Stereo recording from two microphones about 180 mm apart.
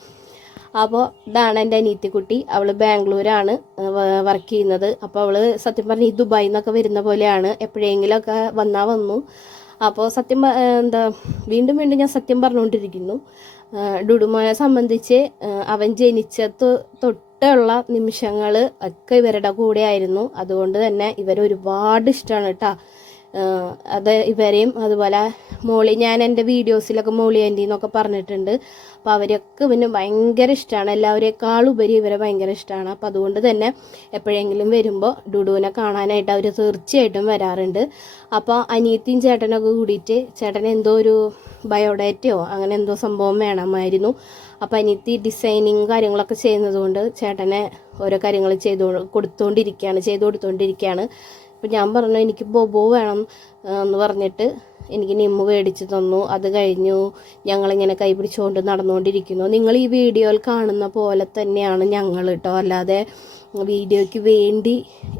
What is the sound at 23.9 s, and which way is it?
A woman's voice, 10° right (ahead or behind).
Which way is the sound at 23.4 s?
20° right (ahead or behind).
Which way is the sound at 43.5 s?
10° right (ahead or behind).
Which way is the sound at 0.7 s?
10° right (ahead or behind).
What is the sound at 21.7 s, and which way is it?
A woman's voice, 10° right (ahead or behind).